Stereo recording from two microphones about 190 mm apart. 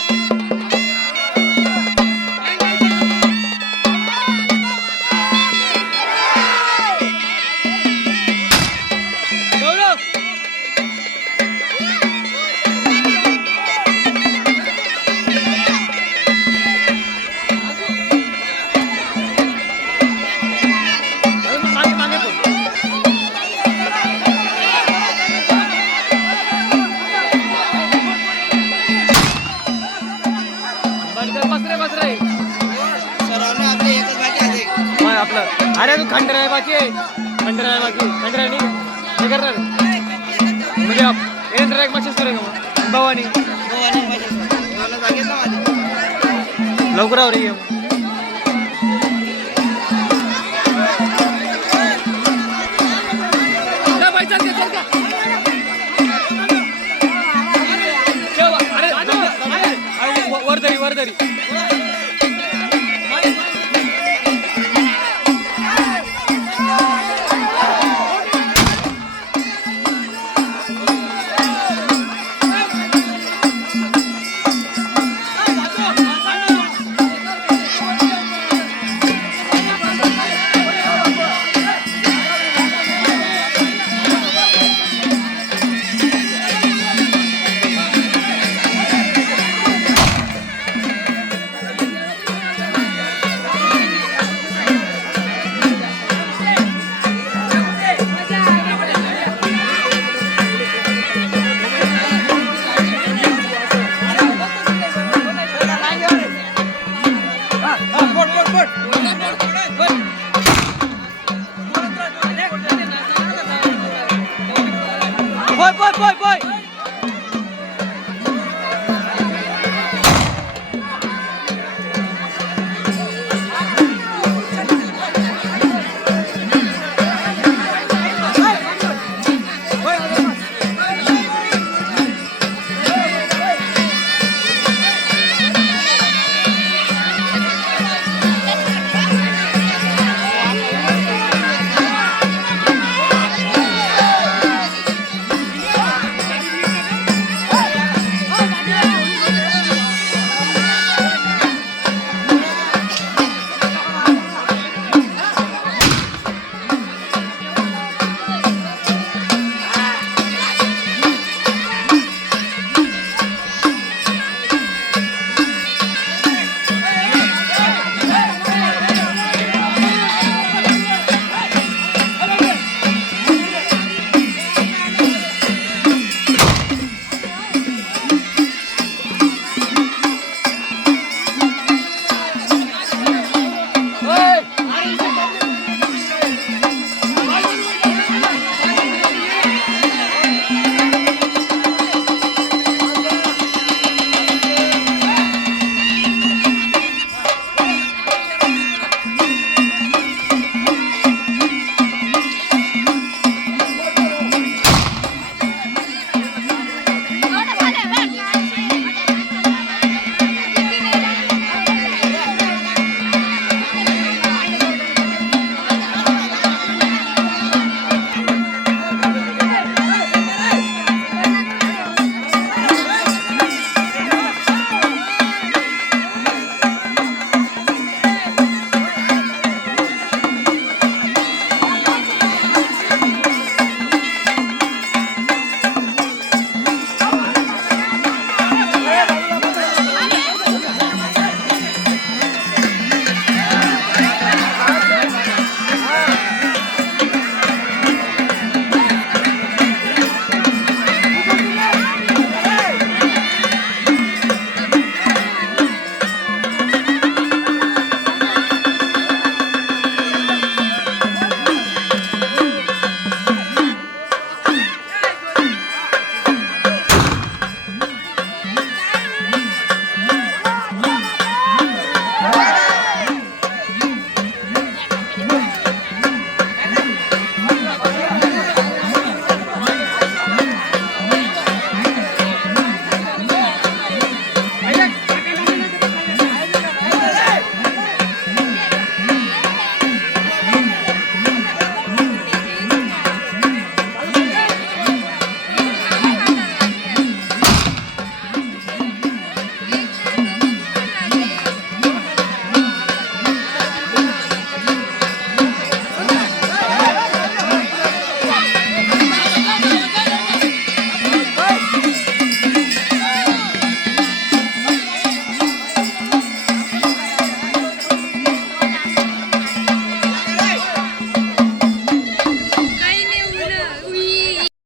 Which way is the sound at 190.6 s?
45° left (ahead or behind).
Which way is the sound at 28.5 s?
55° left (ahead or behind).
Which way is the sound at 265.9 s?
5° right (ahead or behind).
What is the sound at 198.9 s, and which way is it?
Music, 35° left (ahead or behind).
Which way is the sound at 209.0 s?
40° left (ahead or behind).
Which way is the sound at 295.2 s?
25° left (ahead or behind).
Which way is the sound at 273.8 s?
20° right (ahead or behind).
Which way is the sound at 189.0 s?
30° left (ahead or behind).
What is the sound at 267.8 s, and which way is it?
Music, centre (ahead or behind).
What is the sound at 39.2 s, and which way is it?
Speech, 15° left (ahead or behind).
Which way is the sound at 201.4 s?
30° left (ahead or behind).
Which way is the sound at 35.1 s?
10° left (ahead or behind).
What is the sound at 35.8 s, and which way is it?
A man's voice, 20° left (ahead or behind).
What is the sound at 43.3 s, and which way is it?
Music, 45° left (ahead or behind).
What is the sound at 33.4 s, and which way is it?
Music, 40° left (ahead or behind).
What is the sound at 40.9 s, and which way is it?
Music, 10° left (ahead or behind).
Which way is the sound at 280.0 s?
Centre (ahead or behind).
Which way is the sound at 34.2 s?
60° left (ahead or behind).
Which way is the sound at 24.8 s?
45° left (ahead or behind).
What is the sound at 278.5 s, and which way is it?
Music, 15° right (ahead or behind).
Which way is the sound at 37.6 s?
20° left (ahead or behind).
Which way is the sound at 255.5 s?
10° left (ahead or behind).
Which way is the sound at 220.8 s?
5° right (ahead or behind).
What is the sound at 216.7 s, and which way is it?
Music, 25° left (ahead or behind).